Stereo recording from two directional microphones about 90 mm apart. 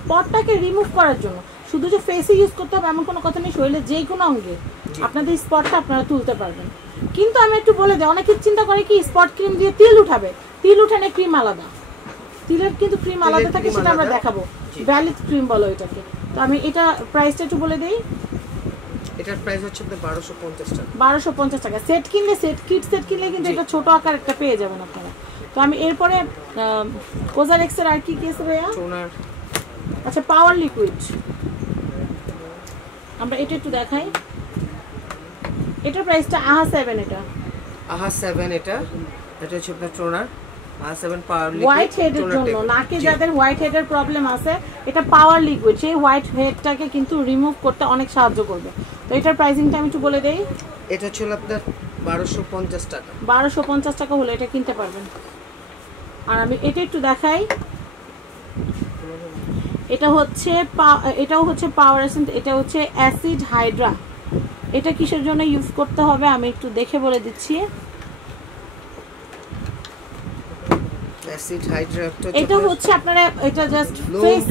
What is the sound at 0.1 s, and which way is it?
A woman's voice, 70° right (ahead or behind).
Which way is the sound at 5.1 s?
65° right (ahead or behind).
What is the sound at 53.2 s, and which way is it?
Speech, 80° right.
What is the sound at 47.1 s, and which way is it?
Speech, 90° right.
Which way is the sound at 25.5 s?
90° right.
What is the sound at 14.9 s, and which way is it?
A woman's voice, 55° right (ahead or behind).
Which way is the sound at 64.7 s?
85° right.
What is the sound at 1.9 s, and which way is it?
A woman's voice, 50° right (ahead or behind).